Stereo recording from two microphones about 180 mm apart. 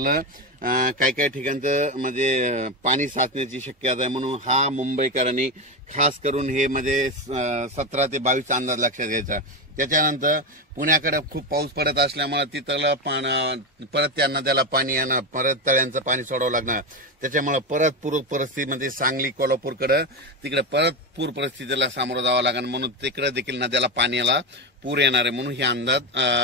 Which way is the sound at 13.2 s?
75° right (ahead or behind).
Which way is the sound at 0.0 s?
50° right (ahead or behind).